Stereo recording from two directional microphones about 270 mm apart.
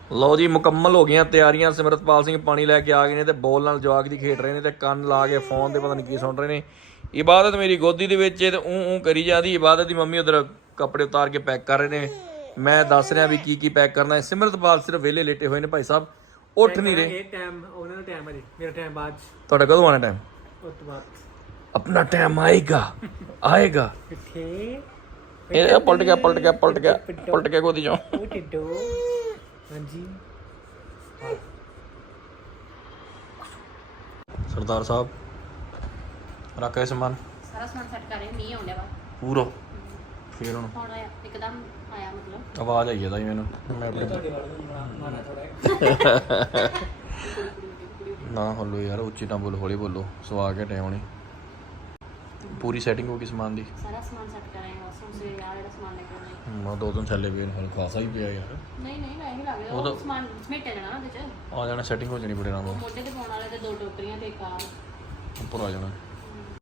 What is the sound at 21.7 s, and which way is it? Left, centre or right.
A man's voice, centre.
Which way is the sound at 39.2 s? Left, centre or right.
Centre.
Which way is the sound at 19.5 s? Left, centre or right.
Centre.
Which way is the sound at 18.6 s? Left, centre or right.
Centre.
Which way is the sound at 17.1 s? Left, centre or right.
Centre.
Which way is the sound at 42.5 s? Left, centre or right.
Centre.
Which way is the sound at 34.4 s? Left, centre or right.
Centre.